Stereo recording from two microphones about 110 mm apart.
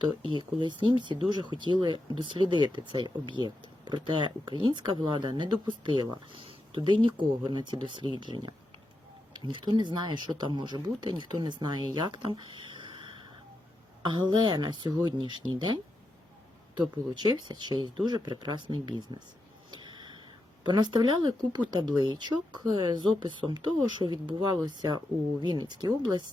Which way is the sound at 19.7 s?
45° right (ahead or behind).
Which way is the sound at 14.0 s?
45° right (ahead or behind).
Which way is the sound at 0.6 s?
45° right (ahead or behind).